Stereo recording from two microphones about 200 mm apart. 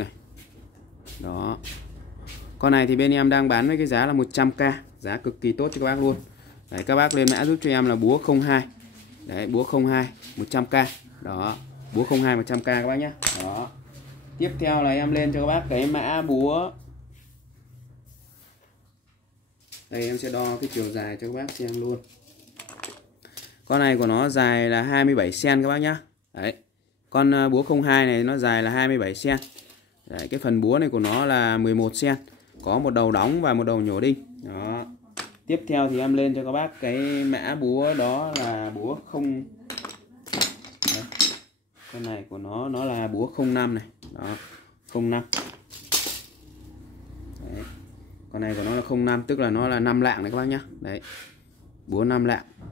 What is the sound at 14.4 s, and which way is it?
Speech, 50° left (ahead or behind).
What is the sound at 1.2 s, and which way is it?
Speech, 55° left (ahead or behind).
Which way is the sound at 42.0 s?
25° left (ahead or behind).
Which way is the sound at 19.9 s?
60° left (ahead or behind).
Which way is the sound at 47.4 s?
55° left (ahead or behind).